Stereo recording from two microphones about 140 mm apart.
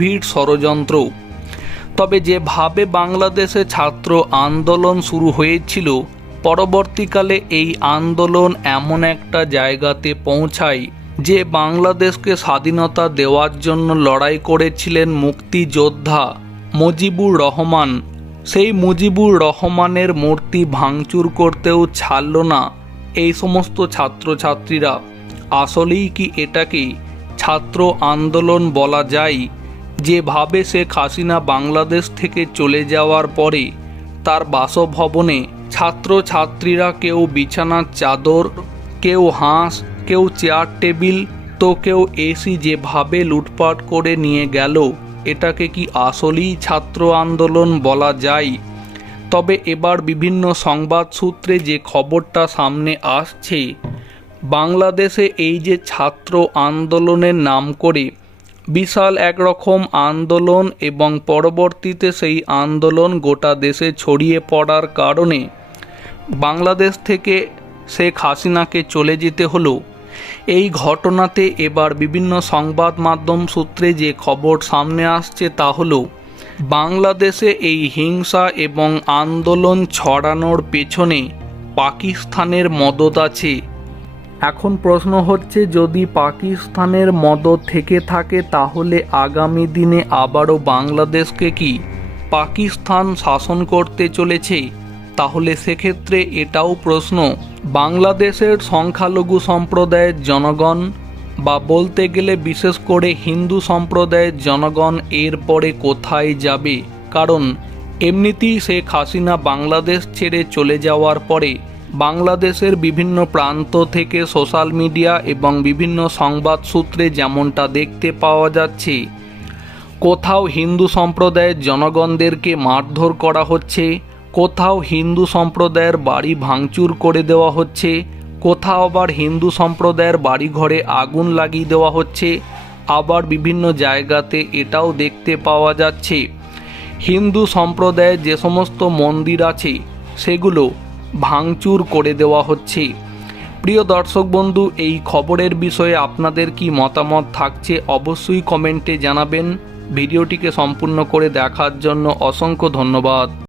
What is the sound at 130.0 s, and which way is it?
Speech, 20° right (ahead or behind).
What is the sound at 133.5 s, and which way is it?
Speech, 5° right (ahead or behind).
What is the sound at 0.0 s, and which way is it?
Speech, centre (ahead or behind).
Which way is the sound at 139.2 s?
20° right (ahead or behind).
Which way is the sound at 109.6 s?
Centre (ahead or behind).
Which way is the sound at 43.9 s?
Centre (ahead or behind).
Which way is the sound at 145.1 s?
20° right (ahead or behind).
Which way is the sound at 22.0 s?
15° right (ahead or behind).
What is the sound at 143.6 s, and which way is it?
Speech, 20° right (ahead or behind).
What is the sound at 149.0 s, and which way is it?
Speech, 5° right (ahead or behind).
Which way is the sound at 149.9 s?
20° right (ahead or behind).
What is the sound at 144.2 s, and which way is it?
Speech, 5° right (ahead or behind).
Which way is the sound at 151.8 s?
5° right (ahead or behind).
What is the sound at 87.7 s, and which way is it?
Speech, 15° right (ahead or behind).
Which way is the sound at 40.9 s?
20° right (ahead or behind).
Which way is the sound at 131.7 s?
10° right (ahead or behind).